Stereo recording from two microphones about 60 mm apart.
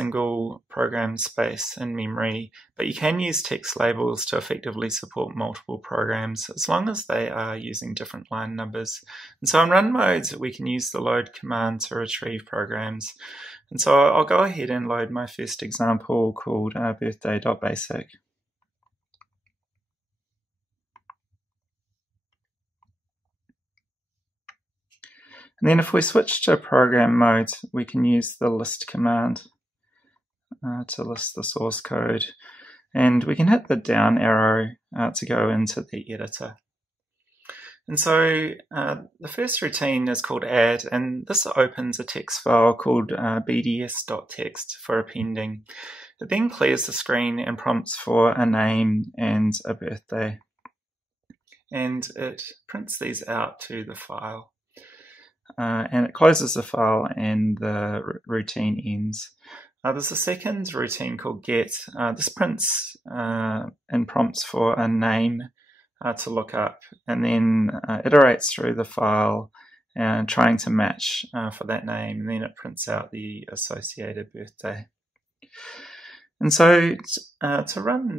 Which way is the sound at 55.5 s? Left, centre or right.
Centre.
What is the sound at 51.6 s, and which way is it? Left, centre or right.
Speech, right.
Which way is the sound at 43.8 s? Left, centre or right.
Right.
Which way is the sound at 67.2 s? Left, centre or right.
Centre.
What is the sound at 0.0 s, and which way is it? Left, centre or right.
Speech, right.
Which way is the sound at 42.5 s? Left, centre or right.
Left.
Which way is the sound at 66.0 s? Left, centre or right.
Right.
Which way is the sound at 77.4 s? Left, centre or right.
Right.